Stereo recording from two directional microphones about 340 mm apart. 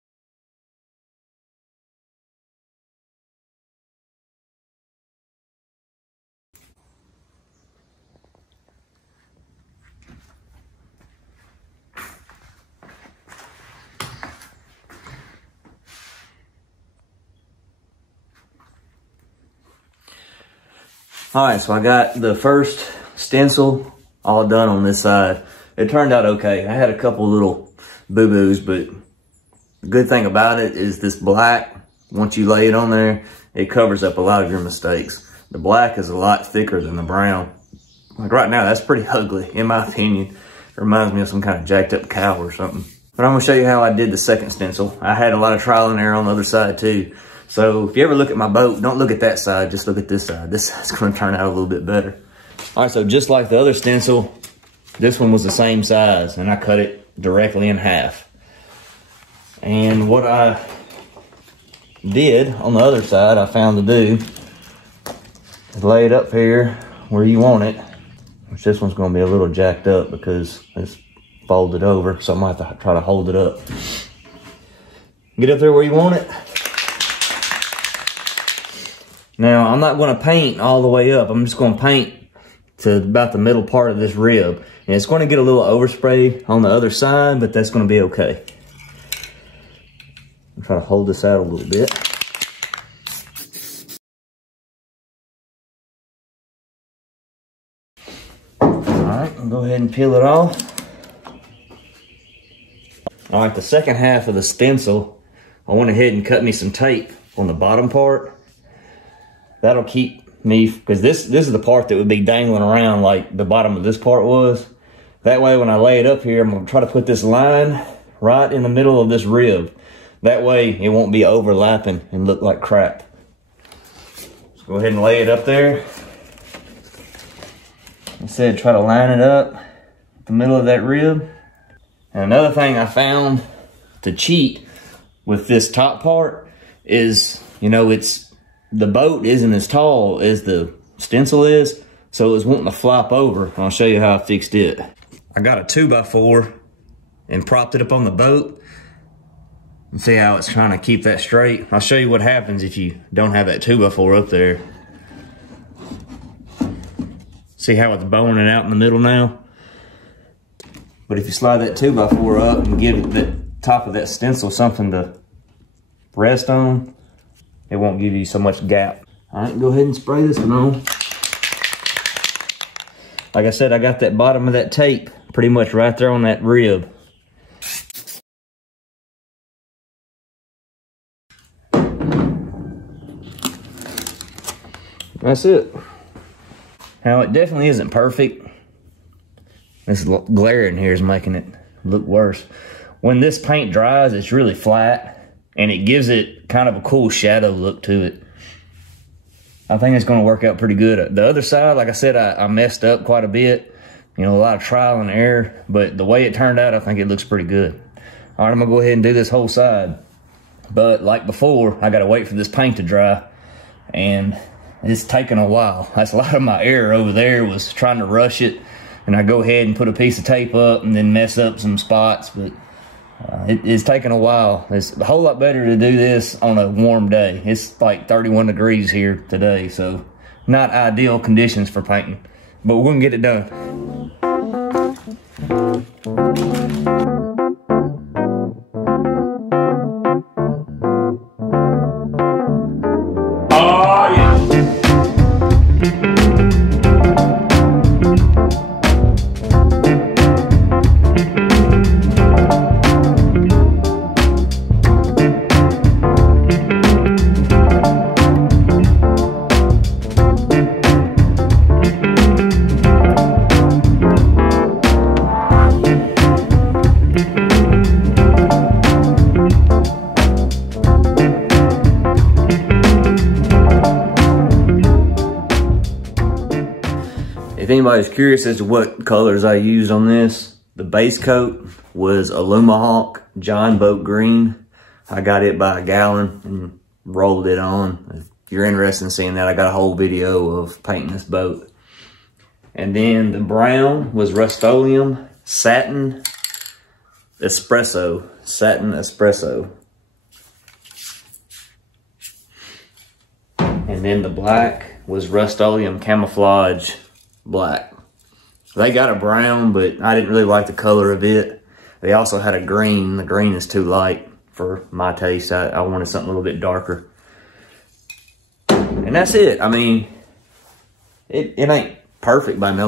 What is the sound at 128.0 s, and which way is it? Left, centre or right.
Speech, centre.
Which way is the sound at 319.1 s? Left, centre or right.
Centre.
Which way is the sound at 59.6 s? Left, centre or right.
Right.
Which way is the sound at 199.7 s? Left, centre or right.
Right.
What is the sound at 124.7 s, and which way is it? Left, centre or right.
Speech, centre.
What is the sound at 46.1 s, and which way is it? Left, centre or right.
Speech, centre.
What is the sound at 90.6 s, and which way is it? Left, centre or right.
Speech, centre.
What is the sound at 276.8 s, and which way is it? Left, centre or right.
Speech, centre.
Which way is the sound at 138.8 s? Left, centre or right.
Right.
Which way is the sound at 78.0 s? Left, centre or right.
Centre.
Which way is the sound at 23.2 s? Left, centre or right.
Centre.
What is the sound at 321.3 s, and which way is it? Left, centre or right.
Speech, centre.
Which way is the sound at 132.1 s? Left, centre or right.
Centre.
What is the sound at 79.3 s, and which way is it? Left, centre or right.
Speech, centre.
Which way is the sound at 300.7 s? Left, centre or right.
Centre.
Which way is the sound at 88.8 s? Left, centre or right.
Centre.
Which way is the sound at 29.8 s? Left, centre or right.
Centre.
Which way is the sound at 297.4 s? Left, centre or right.
Centre.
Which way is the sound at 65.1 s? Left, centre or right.
Centre.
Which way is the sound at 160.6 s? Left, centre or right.
Centre.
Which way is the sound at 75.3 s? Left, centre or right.
Centre.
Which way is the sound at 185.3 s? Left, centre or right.
Centre.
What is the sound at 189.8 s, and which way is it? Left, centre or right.
Speech, right.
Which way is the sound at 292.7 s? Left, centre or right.
Centre.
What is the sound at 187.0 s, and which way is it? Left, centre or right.
Speech, right.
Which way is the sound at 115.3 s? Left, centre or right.
Centre.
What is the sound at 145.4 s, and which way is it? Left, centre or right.
Speech, left.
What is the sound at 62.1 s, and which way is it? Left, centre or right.
Speech, right.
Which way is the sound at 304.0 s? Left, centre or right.
Centre.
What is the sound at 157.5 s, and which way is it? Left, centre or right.
A man's voice, left.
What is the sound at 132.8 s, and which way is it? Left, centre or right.
Speech, centre.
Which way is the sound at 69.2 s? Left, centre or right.
Centre.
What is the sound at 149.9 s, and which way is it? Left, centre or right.
Speech, left.